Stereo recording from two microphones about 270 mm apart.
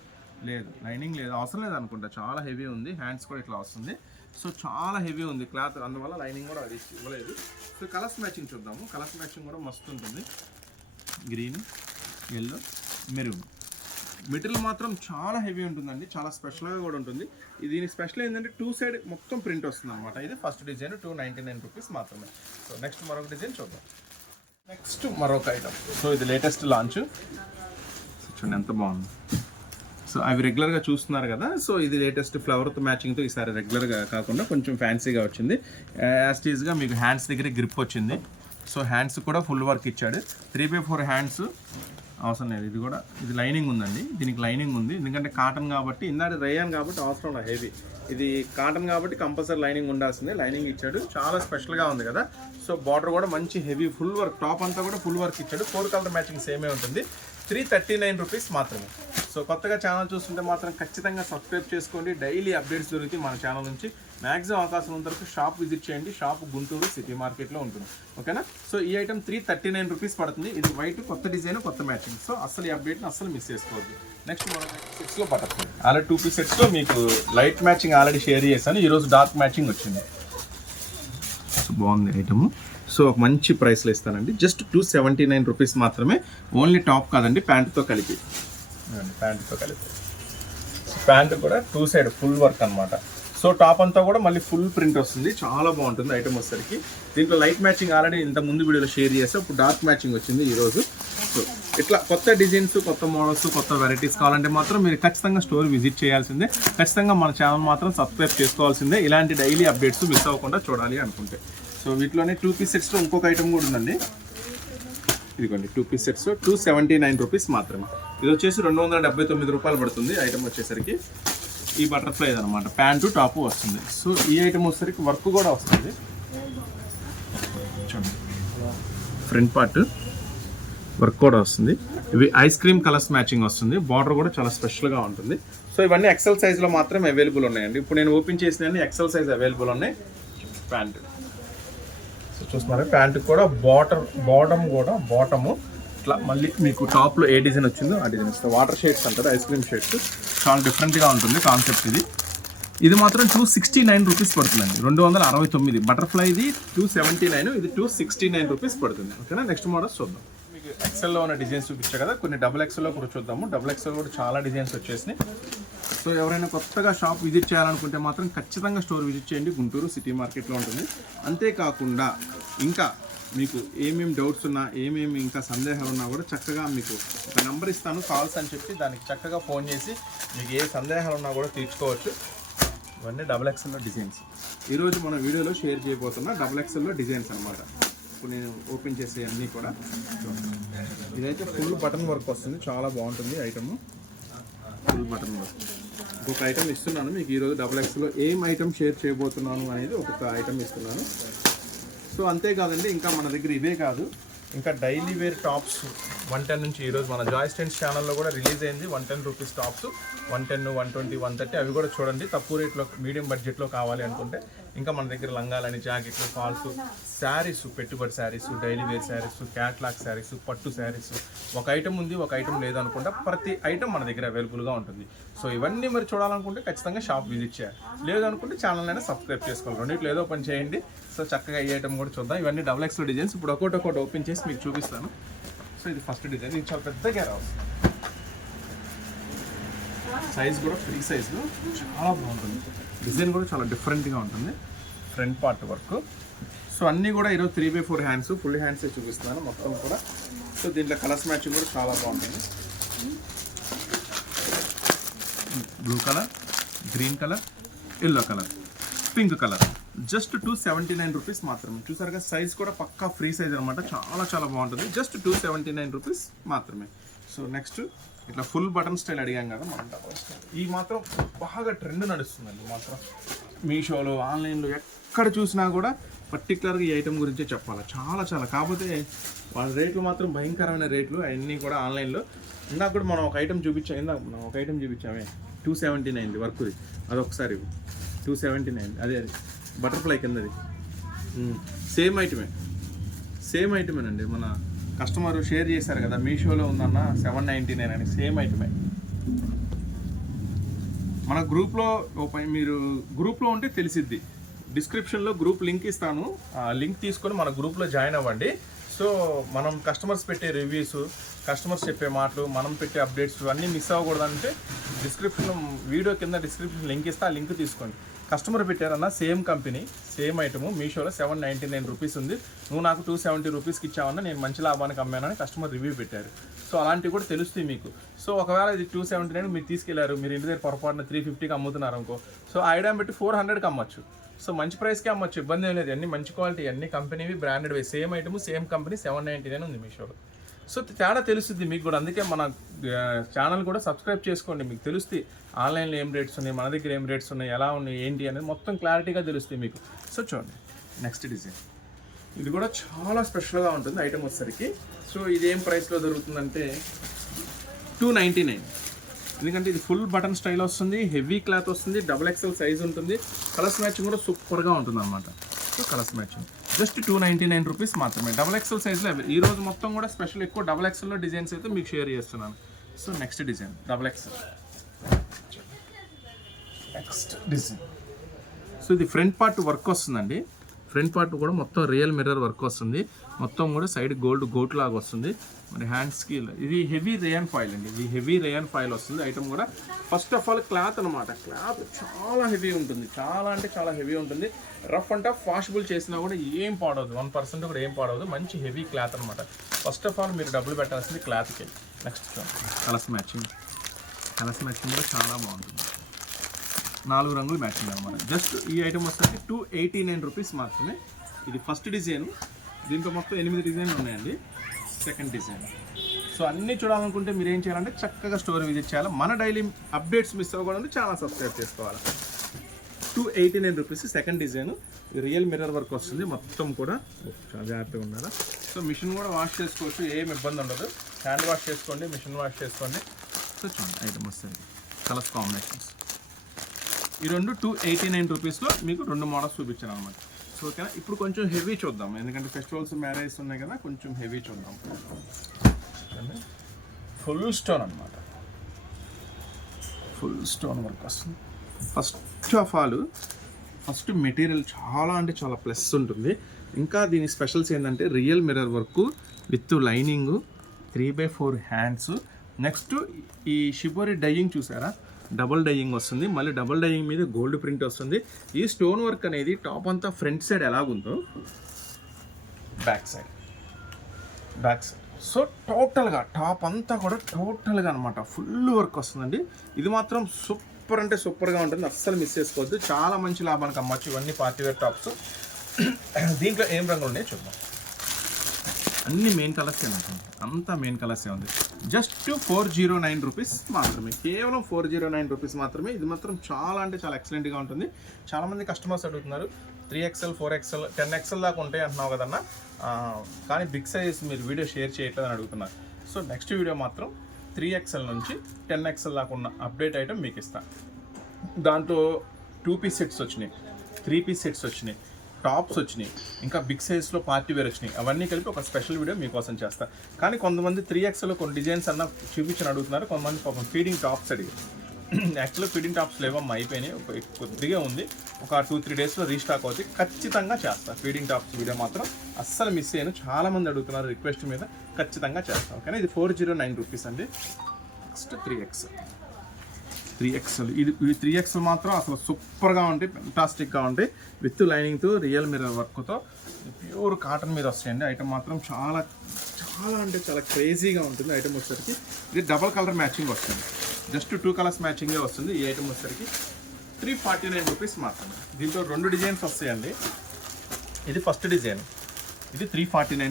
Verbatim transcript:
లేదు, లైనింగ్ లేదు, అవసరం లేదు అనుకుంటా. చాలా హెవీ ఉంది, హ్యాండ్స్ కూడా ఇట్లా వస్తుంది. సో చాలా హెవీ ఉంది క్లాత్, అందువల్ల లైనింగ్ కూడా అది ఇవ్వలేదు. సో కలర్స్ మ్యాచింగ్ చూద్దాము. కలర్స్ మ్యాచింగ్ కూడా మస్తు ఉంటుంది. Green, yellow, maroon. మెటీరియల్ మాత్రం చాలా హెవీ ఉంటుందండి, చాలా స్పెషల్గా కూడా ఉంటుంది. దీని స్పెషల్ ఏంటంటే టూ సైడ్ మొత్తం ప్రింట్ వస్తుంది అనమాట. ఇది first design, two ninety nine rupees మాత్రమే. సో నెక్స్ట్ మరొక డిజైన్ చూద్దాం. నెక్స్ట్ మరొక ఐటమ్. సో ఇది లేటెస్ట్ లాంచ్, చూడండి ఎంత బాగుంది. సో అవి రెగ్యులర్గా చూస్తున్నారు కదా. సో ఇది లేటెస్ట్ ఫ్లవర్తో మ్యాచింగ్తో ఈసారి రెగ్యులర్గా కాకుండా కొంచెం ఫ్యాన్సీగా వచ్చింది. యాస్టీజ్గా మీకు హ్యాండ్స్ దగ్గర గ్రిప్ వచ్చింది. సో హ్యాండ్స్ కూడా ఫుల్ వర్క్ ఇచ్చాడు. త్రీ బై ఫోర్ హ్యాండ్స్ అవసరం లేదు. ఇది కూడా ఇది లైనింగ్ ఉందండి, దీనికి లైనింగ్ ఉంది. ఎందుకంటే కాటన్ కాబట్టి, ఇందాక రేయాన్ కాబట్టి అవసరం లేదు హెవీ. ఇది కాటన్ కాబట్టి కంపల్సరీ లైనింగ్ ఉండాల్సిందే. లైనింగ్ ఇచ్చాడు, చాలా స్పెషల్గా ఉంది కదా. సో బార్డర్ కూడా మంచి హెవీ ఫుల్ వర్క్, టాప్ అంతా కూడా ఫుల్ వర్క్ ఇచ్చాడు. ఫోర్ కలర్ మ్యాచింగ్ సేమే ఉంటుంది. త్రీ థర్టీ నైన్ రూపీస్ మాత్రమే. సో కొత్తగా ఛానల్ చూస్తుంటే మాత్రం ఖచ్చితంగా సబ్స్క్రైబ్ చేసుకోండి. డైలీ అప్డేట్స్ దొరుకుతాయి మన ఛానల్ నుంచి. మ్యాక్సిమం అవకాశం ఉన్న వరకు షాప్ విజిట్ చేయండి. షాప్ గుంటూరు సిటీ మార్కెట్లో ఉంటుంది, ఓకేనా. సో ఈ item three thirty nine rupees పడుతుంది. ఇది వైట్, కొత్త డిజైన్, కొత్త మ్యాచింగ్. సో అసలు ఈ అప్డేట్ని అసలు మిస్ చేసుకోవద్దు. నెక్స్ట్ మనం సెట్స్లో బటర్ఫ్లై ఆల్రెడీ టూ పీస్ సెట్స్లో మీకు లైట్ మ్యాచింగ్ ఆల్రెడీ షేర్ చేశాను. ఈరోజు డార్క్ మ్యాచింగ్ వచ్చింది. సో బాగుంది ఐటమ్. సో ఒక మంచి ప్రైస్లో ఇస్తానండి. Just two seventy nine rupees మాత్రమే. ఓన్లీ టాప్ కాదండి, ప్యాంటుతో కలిపి. ప్యాంటుతో కలిపి ప్యాంటు కూడా టూ సైడ్ ఫుల్ వర్క్ అనమాట. సో టాప్ అంతా కూడా మళ్ళీ ఫుల్ ప్రింట్ వస్తుంది. చాలా బాగుంటుంది ఐటమ్ వచ్చేసరికి. దీంట్లో లైట్ మ్యాచింగ్ ఆల్రెడీ ఇంత ముందు వీడియోలో షేర్ చేస్తే, ఇప్పుడు డార్క్ మ్యాచింగ్ వచ్చింది ఈరోజు. సో ఇట్లా కొత్త డిజైన్స్, కొత్త మోడల్స్, కొత్త వెరైటీస్ కావాలంటే మాత్రం మీరు ఖచ్చితంగా స్టోర్ విజిట్ చేయాల్సిందే. ఖచ్చితంగా మన ఛానల్ మాత్రం సబ్స్క్రైబ్ చేసుకోవాల్సిందే. ఇలాంటి డైలీ అప్డేట్స్ మిస్ అవ్వకుండా చూడాలి అనుకుంటే. సో వీటిలోనే టూ పీస్ సెట్స్లో ఇంకొక ఐటమ్ కూడా ఉందండి. ఇదిగోండి two piece sets, two seventy nine rupees మాత్రమే. ఇది వచ్చేసి రెండు వందల డెబ్బై తొమ్మిది రూపాయలు పడుతుంది ఐటమ్ వచ్చేసరికి. ఈ బటర్ఫ్లై అనమాట, ప్యాంటు టాపు వస్తుంది. సో ఈ ఐటమ్ వచ్చేసరికి వర్క్ కూడా వస్తుంది. చూడండి ఫ్రంట్ పార్ట్ వర్క్ కూడా వస్తుంది. ఇవి ఐస్ క్రీమ్ కలర్స్ మ్యాచింగ్ వస్తుంది. బార్డర్ కూడా చాలా స్పెషల్గా ఉంటుంది. సో ఇవన్నీ ఎక్సెల్ సైజ్లో మాత్రమే అవైలబుల్ ఉన్నాయండి. ఇప్పుడు నేను ఓపెన్ చేసినవన్నీ ఎక్సెల్ సైజ్ అవైలబుల్ ఉన్నాయి. ప్యాంటు సో చూస్తున్నారు, ప్యాంటు కూడా బాటమ్ బాటమ్ కూడా బాటము ఇట్లా మళ్ళీ మీకు టాప్లో ఏ డిజైన్ వచ్చిందో ఆ డిజైన్ వస్తుంది. వాటర్ షేడ్స్ అంటారు, ఐస్ క్రీమ్ షేడ్స్. చాలా డిఫరెంట్గా ఉంటుంది కాన్సెప్ట్ ఇది. ఇది మాత్రం టూ సిక్స్టీ నైన్ రూపీస్ పడుతుందండి. రెండు వందల అరవై తొమ్మిది బటర్ఫ్లై, ఇది టూ సెవెంటీ నైన్ ఇది టూ సిక్స్టీ నైన్ రూపీస్ పడుతుంది, ఓకేనా. నెక్స్ట్ మోడల్స్ చూద్దాం. మీకు ఎక్సెల్లో ఉన్న డిజైన్స్ చూపించా కదా, కొన్ని డబుల్ ఎక్సెల్లో కూడా చూద్దాము. డబుల్ ఎక్సెల్ కూడా చాలా డిజైన్స్ వచ్చేసినాయి. సో ఎవరైనా కొత్తగా షాప్ విజిట్ చేయాలనుకుంటే మాత్రం ఖచ్చితంగా స్టోర్ విజిట్ చేయండి. గుంటూరు సిటీ మార్కెట్లో ఉంటుంది. అంతేకాకుండా ఇంకా మీకు ఏమేమి డౌట్స్ ఉన్నా, ఏమేమి ఇంకా సందేహాలు ఉన్నా కూడా చక్కగా మీకు ఒక నెంబర్ ఇస్తాను, కాల్స్ అని చెప్పి దానికి చక్కగా ఫోన్ చేసి మీకు ఏ సందేహాలు ఉన్నా కూడా తీర్చుకోవచ్చు. ఇవన్నీ డబుల్ ఎక్సెల్లో డిజైన్స్. ఈరోజు మన వీడియోలో షేర్ చేయబోతున్నా డబుల్ ఎక్సెల్లో డిజైన్స్ అనమాట. ఇప్పుడు నేను ఓపెన్ చేసే అన్నీ కూడా. ఇదైతే ఫుల్ బటన్ వర్క్ వస్తుంది, చాలా బాగుంటుంది ఐటమ్. ఫుల్ బటన్ వర్క్ ఒక ఐటమ్ ఇస్తున్నాను మీకు ఈరోజు. డబుల్ ఎక్స్లో ఏం ఐటమ్ షేర్ చేయబోతున్నాను అనేది ఒక్కొక్క ఐటమ్ ఇస్తున్నాను. సో అంతేకాదండి, ఇంకా మన దగ్గర ఇవే కాదు, ఇంకా daily wear tops one ten నుంచి ఈరోజు మన జాయ్ స్టెంట్స్ ఛానల్లో కూడా రిలీజ్ అయింది. One ten rupees tops, one ten one twenty one thirty అవి కూడా చూడండి. తక్కువ రేట్లో మీడియం బడ్జెట్లో కావాలి అనుకుంటే ఇంకా మన దగ్గర లంగాలని, జాకెట్లు, ఫాల్స్, శారీస్, పెట్టుబడి saris, daily wear saris, catalogue saris, పట్టు శారీస్, ఒక ఐటమ్ ఉంది ఒక ఐటమ్ లేదనుకుంటా ప్రతి ఐటమ్ మన దగ్గర అవైలబుల్గా ఉంటుంది. సో ఇవన్నీ మరి చూడాలనుకుంటే ఖచ్చితంగా షాప్ విజిట్ చేయాలి. లేదనుకుంటే ఛానల్ అయినా సబ్స్క్రైబ్ చేసుకోవాలి. రెండింటిలో ఏదో పని చేయండి. సో చక్కగా ఈ ఐటమ్ కూడా చూద్దాం. ఇవన్నీ డబుల్ ఎక్స్లో డిజైన్స్. ఇప్పుడు ఒకటి ఒకటి ఓపెన్ చేసి మీకు చూపిస్తాను. సో ఇది ఫస్ట్ డిజైన్. ఇది చాలా పెద్దగా రావచ్చు, సైజ్ కూడా ఫ్రీ సైజులో చాలా బాగుంటుంది. డిజైన్ కూడా చాలా డిఫరెంట్గా ఉంటుంది. Front part work. సో అన్నీ కూడా ఈరోజు three by four hands, full హ్యాండ్సే చూపిస్తున్నాను మొత్తం కూడా. సో దీంట్లో కలర్స్ మ్యాచింగ్ కూడా చాలా బాగుంటుంది. Blue colour, green colour, yellow colour, pink colour. Just two seventy nine rupees మాత్రమే. చూసారుగా సైజ్ కూడా పక్కా ఫ్రీ సైజ్ అనమాట. చాలా చాలా బాగుంటుంది. Just two seventy nine rupees మాత్రమే. సో నెక్స్ట్ ఇట్లా ఫుల్ బటన్ స్టైల్ అడిగాం కదా మనం, డబల్ స్టైల్. ఈ మాత్రం బాగా ట్రెండ్ నడుస్తుందండి మాత్రం. మీషోలో, ఆన్లైన్లో ఎక్కడ చూసినా కూడా పర్టికులర్గా ఈ ఐటమ్ గురించే చెప్పాలి. చాలా చాలా కాకపోతే వాళ్ళ రేట్లు మాత్రం భయంకరమైన రేట్లు అవన్నీ కూడా ఆన్లైన్లో. ఇందాక కూడా మనం ఒక ఐటమ్ చూపించాం. ఇందాక మనం ఒక ఐటమ్ చూపించామే టూ సెవెంటీ నైన్ది వర్క్ది అదొకసారి టూ సెవెంటీ నైన్ అదే అది బటర్ఫ్లై కిందది సేమ్ ఐటమే సేమ్ ఐటమేనండి. మన కస్టమర్ షేర్ చేశారు కదా మీషోలో ఉందన్న సెవెన్ నైంటీ నైన్ అని సేమ్ ఐటమే. మన గ్రూప్లో మీరు గ్రూప్లో ఉంటే తెలిసిద్ది. డిస్క్రిప్షన్లో గ్రూప్ లింక్ ఇస్తాను, ఆ లింక్ తీసుకొని మన గ్రూప్లో జాయిన్ అవ్వండి. సో మనం కస్టమర్స్ పెట్టే రివ్యూస్, కస్టమర్స్ చెప్పే మాటలు, మనం పెట్టే అప్డేట్స్ అన్నీ మిస్ అవ్వకూడదంటే డిస్క్రిప్షన్ వీడియో కింద డిస్క్రిప్షన్ లింక్ ఇస్తే ఆ లింక్ తీసుకోండి. Customer పెట్టారన్న same company same item మీషోలో సెవెన్ నైంటీ నైన్ రూపీస్ ఉంది, నువ్వు నాకు టూ సెవెంటీ రూపీస్కి ఇచ్చావన్నా నేను మంచి లాభానికి అమ్మానని కస్టమర్ రివ్యూ పెట్టారు. సో అలాంటివి కూడా తెలుస్తాయి మీకు. సో ఒకవేళ ఇది టూ సెవెంటీ నైన్ మీరు తీసుకెళ్లారు, మీరు ఇంటి దగ్గర పొరపాటున త్రీ ఫిఫ్టీకి అమ్ముతున్నారు అనుకో, సో ఐడియా పెట్టి ఫోర్ హండ్రెడ్కి అమ్మచ్చు. సో మంచి ప్రైస్కి అమ్మచ్చు, ఇబ్బంది ఏం లేదు. అన్ని మంచి క్వాలిటీ, అన్ని కంపెనీవి బ్రాండెడ్వి, same item same company seven ninety nine ఉంది మీషోలో. సో తేడా తెలుస్తుంది మీకు కూడా. అందుకే మన ఛానల్ కూడా సబ్స్క్రైబ్ చేసుకోండి, మీకు తెలుస్తాయి ఆన్లైన్లో ఏం రేట్స్ ఉన్నాయి, మన దగ్గర ఏం రేట్స్ ఉన్నాయి, ఎలా ఉన్నాయి ఏంటి అనేది మొత్తం క్లారిటీగా తెలుస్తాయి మీకు. సో చూడండి నెక్స్ట్ డిజైన్, ఇది కూడా చాలా స్పెషల్గా ఉంటుంది ఐటమ్ వచ్చేసరికి. సో ఇది ఏం ప్రైస్లో దొరుకుతుందంటే టూ నైంటీ నైన్. ఎందుకంటే ఇది ఫుల్ బటన్ స్టైల్ వస్తుంది, హెవీ క్లాత్ వస్తుంది, డబుల్ ఎక్స్ఎల్ సైజ్ ఉంటుంది, కలర్స్ మ్యాచింగ్ కూడా సూపర్గా ఉంటుంది అనమాట. So colours matching just two ninety nine rupees మాత్రమే. డబుల్ ఎక్స్ఎల్ సైజ్లో ఈ రోజు మొత్తం కూడా స్పెషల్ ఎక్కువ డబుల్ ఎక్స్ఎల్లో డిజైన్స్ అయితే మీకు షేర్ చేస్తున్నాను. So next design double XL. Next design, so ఇది ఫ్రంట్ పార్ట్ వర్క్ వస్తుందండి. ఫ్రంట్ పార్ట్ కూడా మొత్తం రియల్ మిర్రర్ వర్క్ వస్తుంది, మొత్తం కూడా సైడ్ గోల్డ్ గోట్ లాగా వస్తుంది. మరి హ్యాండ్స్కి ఇది హెవీ రేయన్ ఫాయిల్ అండి, ఇది హెవీ రేయన్ ఫాయిల్ వస్తుంది ఐటమ్ కూడా. ఫస్ట్ ఆఫ్ ఆల్ క్లాత్ అనమాట, క్లాత్ చాలా హెవీ ఉంటుంది, చాలా అంటే చాలా హెవీ ఉంటుంది. రఫ్ అండ్ టఫ్ వాషబుల్ చేసినా కూడా ఏం పాడవద్దు, వన్ పర్సెంట్ కూడా ఏం పాడవద్దు, మంచి హెవీ క్లాత్ అనమాట. ఫస్ట్ ఆఫ్ ఆల్ మీరు డబ్బులు పెట్టాల్సింది క్లాత్కి. Next colours matching, colours matching కూడా చాలా బాగుంటుంది, నాలుగు రంగులు మ్యాచింగ్ అనమాట. జస్ట్ ఈ ఐటమ్ వచ్చేసి టూ ఎయిటీ నైన్ రూపీస్ మాత్రమే. ఇది ఫస్ట్ డిజైన్, దీంట్లో మొత్తం ఎనిమిది డిజైన్లు ఉన్నాయండి. Second design. సో అన్నీ చూడాలనుకుంటే మీరు ఏం చేయాలంటే చక్కగా స్టోర్ విజిట్ చేయాలి. మన డైలీ అప్డేట్స్ మిస్ అవ్వకూడదు, ఛానల్ సబ్స్క్రైబ్ చేసుకోవాలి. Two eighty nine rupees second design. Real mirror work వస్తుంది మొత్తం కూడా, చాలా జాగ్రత్తగా ఉండాలి. సో మిషన్ కూడా వాష్ చేసుకోవచ్చు, ఏం ఇబ్బంది ఉండదు. హ్యాండ్ వాష్ చేసుకోండి, మిషన్ వాష్ చేసుకోండి. సో చూడండి ఐటమ్ వస్తుంది, కలర్స్ కాంబినేషన్స్. ఈ రెండు టూ ఎయిటీ నైన్ రూపీస్లో మీకు రెండు మోడల్స్ చూపించాను అనమాట. సో ఓకేనా, ఇప్పుడు కొంచెం హెవీ చూద్దాం, ఎందుకంటే ఫెస్టివల్స్ మ్యారేజెస్ ఉన్నాయి కదా, కొంచెం హెవీ చూద్దాం. ఫుల్ స్టోన్ అనమాట, ఫుల్ స్టోన్ వర్క్ వస్తుంది. First of all first material చాలా అంటే చాలా ప్లస్ ఉంటుంది. ఇంకా దీని స్పెషల్స్ ఏంటంటే real mirror work with lining, three by four hands. Next ఈ షిబోరి డైయింగ్ చూసారా, డబుల్ డైయింగ్ వస్తుంది, మళ్ళీ డబుల్ డైయింగ్ మీద గోల్డ్ ప్రింట్ వస్తుంది. ఈ స్టోన్ వర్క్ అనేది టాప్ అంతా ఫ్రంట్ సైడ్ ఎలాగుందో back side back side so టోటల్గా టాప్ అంతా కూడా టోటల్గా అనమాట ఫుల్ వర్క్ వస్తుందండి. ఇది మాత్రం సూపర్ అంటే సూపర్గా ఉంటుంది, అస్సలు మిస్ చేసుకోవద్దు. చాలా మంచి లాభానికి అమ్మచ్చు ఇవన్నీ పార్టీవేర్ టాప్స్. దీంట్లో ఏం రంగులు ఉన్నాయో చూద్దాం. అన్ని మెయిన్ కలర్సే ఉంటుంది, అంతా మెయిన్ కలర్సే ఉంది. Just four zero nine rupees మాత్రమే, కేవలం ఫోర్ జీరో నైన్ రూపీస్ మాత్రమే. ఇది మాత్రం చాలా అంటే చాలా ఎక్సలెంట్గా ఉంటుంది. చాలామంది కస్టమర్స్ అడుగుతున్నారు three XL four XL ten XL దాకా ఉంటాయి అంటున్నావు కదన్నా, కానీ బిగ్ సైజ్ మీరు వీడియో షేర్ చేయట్లేదని అడుగుతున్నారు. సో నెక్స్ట్ వీడియో మాత్రం త్రీ ఎక్స్ఎల్ నుంచి టెన్ ఎక్స్ఎల్ దాకా ఉన్న అప్డేట్ ఐటమ్ మీకు ఇస్తాను. దాంట్లో టూ పీస్ సెట్స్ వచ్చినాయి, త్రీ పీస్ సెట్స్ వచ్చినాయి, టాప్స్ వచ్చినాయి, ఇంకా బిగ్ సైజ్లో పార్టీ వేర్ వచ్చినాయి. అవన్నీ కలిపి ఒక స్పెషల్ వీడియో మీకోసం చేస్తా. కానీ కొంతమంది త్రీ ఎక్స్లో కొన్ని డిజైన్స్ అన్న చూపించని అడుగుతున్నారు, కొంతమంది పాపం ఫీడింగ్ టాప్స్ అడిగారు. యాక్చువల్గా ఫీడింగ్ టాప్స్ లేవమ్మా, అయిపోయినాయి, కొద్దిగా ఉంది, ఒక టూ త్రీ డేస్లో రీస్టాక్ అవుతుంది. ఖచ్చితంగా చేస్తా ఫీడింగ్ టాప్స్ వీడియో మాత్రం, అస్సలు మిస్ అయ్యాను. చాలామంది అడుగుతున్నారు రిక్వెస్ట్ మీద, ఖచ్చితంగా చేస్తాం. ఓకేనా, ఇది ఫోర్ జీరో నైన్ రూపీస్ అండి. Next three X three XL ఇది ఈ త్రీ ఎక్స్ఎల్ మాత్రం అసలు సూపర్గా ఉంటాయి, ఫెంటాస్టిక్గా ఉంటాయి. విత్ లైనింగ్తో రియల్ మిర్రర్ వర్క్తో ప్యూర్ కాటన్ మీద వస్తాయండి. ఐటమ్ మాత్రం చాలా చాలా అంటే చాలా క్రేజీగా ఉంటుంది. ఐటమ్ వచ్చేసరికి ఇది డబల్ కలర్ మ్యాచింగ్ వస్తుంది, జస్ట్ టూ కలర్స్ మ్యాచింగే వస్తుంది. ఈ ఐటమ్ వచ్చేసరికి త్రీ ఫార్టీ నైన్ రూపీస్ మాత్రమే. దీంట్లో రెండు డిజైన్స్ వస్తాయండి. ఇది ఫస్ట్ డిజైన్, ఇది త్రీ ఫార్టీ నైన్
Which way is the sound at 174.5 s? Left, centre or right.
Centre.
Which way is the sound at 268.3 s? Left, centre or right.
Centre.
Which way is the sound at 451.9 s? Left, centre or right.
Centre.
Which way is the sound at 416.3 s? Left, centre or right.
Centre.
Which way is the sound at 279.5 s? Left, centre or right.
Centre.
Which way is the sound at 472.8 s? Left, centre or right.
Centre.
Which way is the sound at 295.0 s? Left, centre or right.
Centre.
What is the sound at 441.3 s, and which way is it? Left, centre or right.
Speech, centre.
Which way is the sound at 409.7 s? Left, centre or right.
Centre.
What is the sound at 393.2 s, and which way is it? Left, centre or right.
Speech, centre.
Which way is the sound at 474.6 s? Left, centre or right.
Centre.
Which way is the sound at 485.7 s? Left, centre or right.
Centre.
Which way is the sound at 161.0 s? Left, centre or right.
Centre.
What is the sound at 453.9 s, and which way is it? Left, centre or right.
Speech, centre.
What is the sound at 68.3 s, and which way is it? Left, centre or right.
Speech, centre.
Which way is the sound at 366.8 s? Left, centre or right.
Centre.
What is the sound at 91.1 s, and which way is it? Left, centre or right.
Speech, centre.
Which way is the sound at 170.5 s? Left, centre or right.
Centre.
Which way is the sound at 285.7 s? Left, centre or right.
Centre.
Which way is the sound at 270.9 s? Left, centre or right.
Centre.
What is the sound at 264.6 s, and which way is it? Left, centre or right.
Speech, centre.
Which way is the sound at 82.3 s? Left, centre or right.
Centre.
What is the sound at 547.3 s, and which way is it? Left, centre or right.
Speech, centre.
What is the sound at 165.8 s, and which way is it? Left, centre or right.
Speech, centre.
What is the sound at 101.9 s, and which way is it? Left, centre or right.
Speech, centre.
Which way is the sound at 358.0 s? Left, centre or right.
Centre.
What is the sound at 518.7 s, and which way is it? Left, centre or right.
Speech, centre.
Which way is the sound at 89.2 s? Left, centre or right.
Centre.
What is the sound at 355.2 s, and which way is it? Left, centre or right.
Speech, centre.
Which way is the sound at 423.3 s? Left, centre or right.
Centre.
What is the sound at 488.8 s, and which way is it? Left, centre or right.
Speech, centre.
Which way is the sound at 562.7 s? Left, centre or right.
Centre.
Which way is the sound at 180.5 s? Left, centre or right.
Centre.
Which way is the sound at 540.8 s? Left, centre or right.
Centre.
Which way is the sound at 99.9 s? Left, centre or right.
Centre.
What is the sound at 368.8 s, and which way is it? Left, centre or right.
Speech, centre.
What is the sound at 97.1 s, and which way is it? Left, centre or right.
Speech, centre.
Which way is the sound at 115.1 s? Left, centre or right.
Centre.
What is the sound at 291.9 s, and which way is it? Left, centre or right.
Speech, centre.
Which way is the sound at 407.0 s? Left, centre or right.
Centre.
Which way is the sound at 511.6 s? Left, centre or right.
Centre.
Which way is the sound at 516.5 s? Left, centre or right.
Centre.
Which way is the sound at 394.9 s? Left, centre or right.
Centre.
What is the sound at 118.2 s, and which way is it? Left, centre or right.
Speech, centre.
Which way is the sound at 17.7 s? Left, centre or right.
Centre.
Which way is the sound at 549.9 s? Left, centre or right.
Right.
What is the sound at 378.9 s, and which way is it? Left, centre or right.
Speech, centre.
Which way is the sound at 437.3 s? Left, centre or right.
Centre.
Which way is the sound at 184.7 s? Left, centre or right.
Centre.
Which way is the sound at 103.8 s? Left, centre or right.
Centre.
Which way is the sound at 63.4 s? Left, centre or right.
Centre.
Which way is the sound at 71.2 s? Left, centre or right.
Centre.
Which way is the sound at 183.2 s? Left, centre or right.
Centre.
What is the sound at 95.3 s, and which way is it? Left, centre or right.
Speech, centre.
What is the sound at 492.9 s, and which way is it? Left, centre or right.
Speech, centre.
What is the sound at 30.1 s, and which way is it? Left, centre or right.
Speech, centre.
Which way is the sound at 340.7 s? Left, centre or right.
Centre.